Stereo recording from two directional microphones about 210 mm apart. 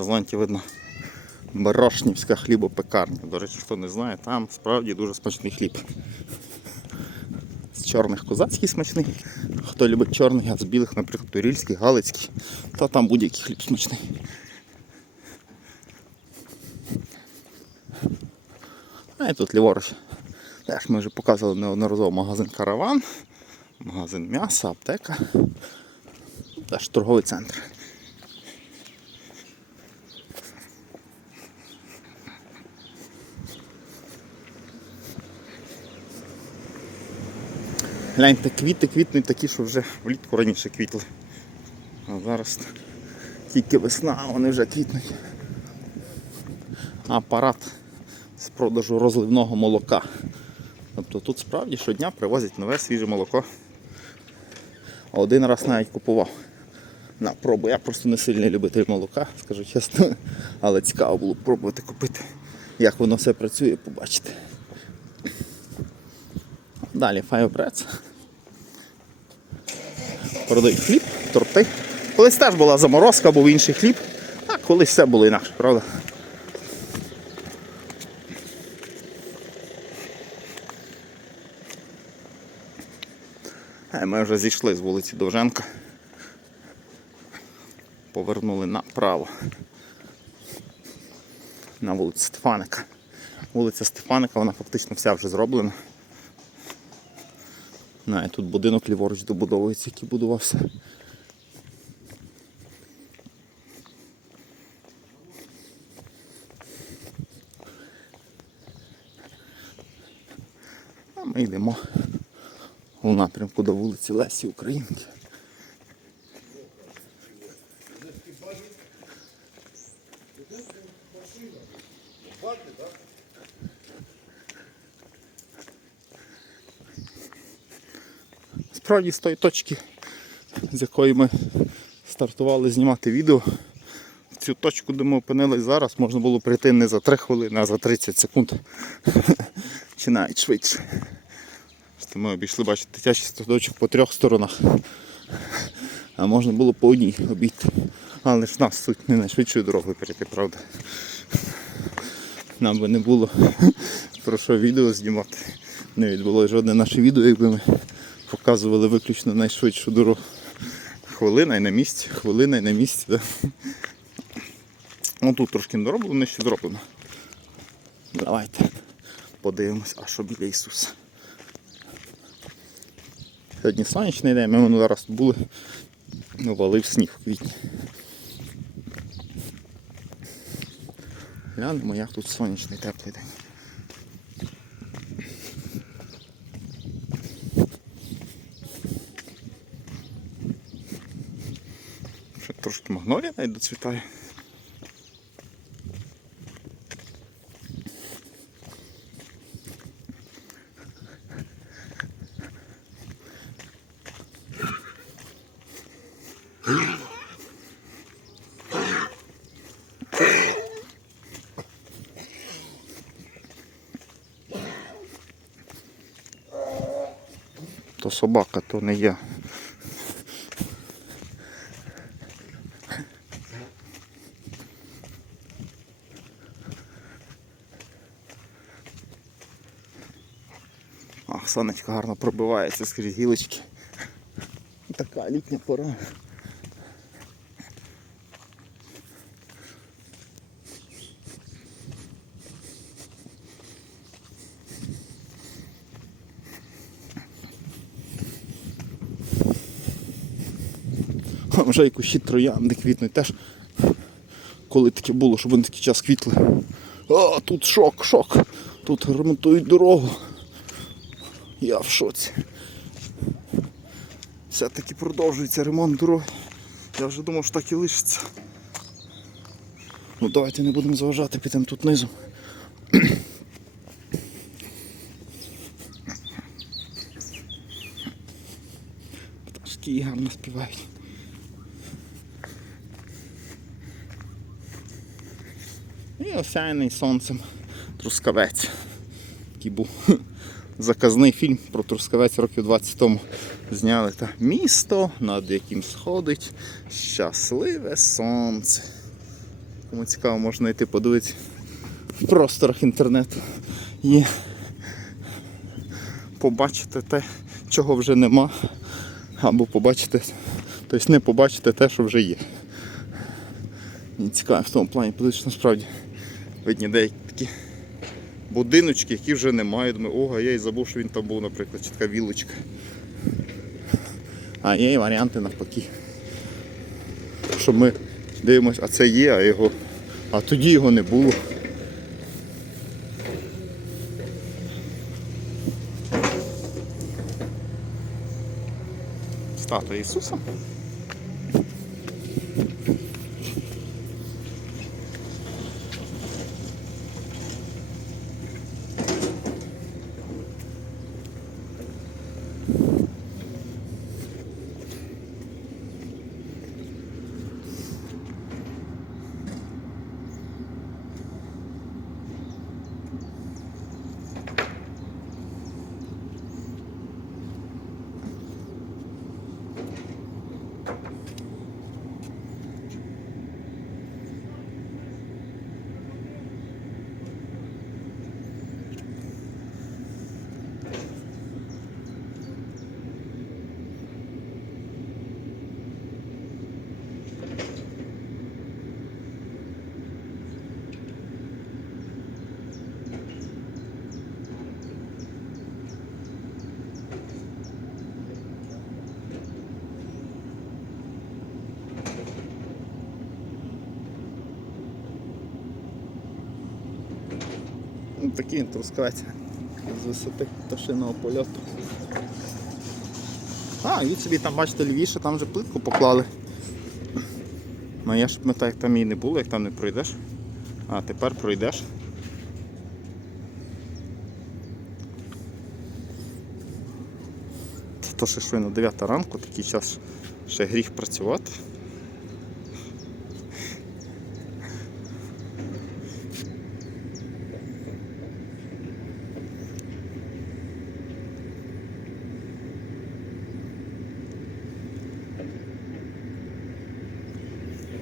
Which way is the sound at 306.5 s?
10° right (ahead or behind).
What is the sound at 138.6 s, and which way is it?
Speech, 10° right (ahead or behind).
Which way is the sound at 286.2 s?
35° right (ahead or behind).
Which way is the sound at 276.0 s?
10° right (ahead or behind).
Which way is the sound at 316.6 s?
15° right (ahead or behind).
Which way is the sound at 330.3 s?
25° right (ahead or behind).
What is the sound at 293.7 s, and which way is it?
Speech, 20° right (ahead or behind).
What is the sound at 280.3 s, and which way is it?
Speech, 35° right (ahead or behind).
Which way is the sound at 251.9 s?
25° right (ahead or behind).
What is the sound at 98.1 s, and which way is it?
Speech, 20° right (ahead or behind).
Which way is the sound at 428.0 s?
15° right (ahead or behind).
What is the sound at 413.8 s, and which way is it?
Speech, 20° right (ahead or behind).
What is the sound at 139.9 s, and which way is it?
Speech, 10° right (ahead or behind).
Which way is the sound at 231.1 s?
5° right (ahead or behind).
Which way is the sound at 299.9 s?
20° right (ahead or behind).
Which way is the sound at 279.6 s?
30° right (ahead or behind).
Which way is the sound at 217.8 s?
25° right (ahead or behind).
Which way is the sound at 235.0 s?
30° left (ahead or behind).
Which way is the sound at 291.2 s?
35° right (ahead or behind).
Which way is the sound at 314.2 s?
25° right (ahead or behind).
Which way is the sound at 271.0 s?
30° right (ahead or behind).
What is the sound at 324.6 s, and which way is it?
Speech, 30° right (ahead or behind).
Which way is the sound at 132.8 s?
20° right (ahead or behind).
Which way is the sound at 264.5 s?
20° right (ahead or behind).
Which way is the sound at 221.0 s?
20° right (ahead or behind).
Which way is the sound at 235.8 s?
30° left (ahead or behind).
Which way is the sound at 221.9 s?
10° right (ahead or behind).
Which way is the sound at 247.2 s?
10° right (ahead or behind).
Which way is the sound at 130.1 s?
20° right (ahead or behind).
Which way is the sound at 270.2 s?
35° right (ahead or behind).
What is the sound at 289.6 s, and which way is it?
Speech, 40° right (ahead or behind).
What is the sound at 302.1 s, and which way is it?
Speech, 35° right (ahead or behind).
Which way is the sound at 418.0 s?
20° right (ahead or behind).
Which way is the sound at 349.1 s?
35° left (ahead or behind).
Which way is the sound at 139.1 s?
30° right (ahead or behind).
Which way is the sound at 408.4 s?
15° right (ahead or behind).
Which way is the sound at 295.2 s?
35° right (ahead or behind).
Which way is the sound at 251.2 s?
35° right (ahead or behind).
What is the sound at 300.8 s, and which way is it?
Speech, 30° right (ahead or behind).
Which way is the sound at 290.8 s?
15° right (ahead or behind).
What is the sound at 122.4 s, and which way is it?
Run, 50° right (ahead or behind).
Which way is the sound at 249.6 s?
30° right (ahead or behind).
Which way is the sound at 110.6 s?
15° right (ahead or behind).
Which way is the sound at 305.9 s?
15° right (ahead or behind).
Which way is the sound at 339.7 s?
5° right (ahead or behind).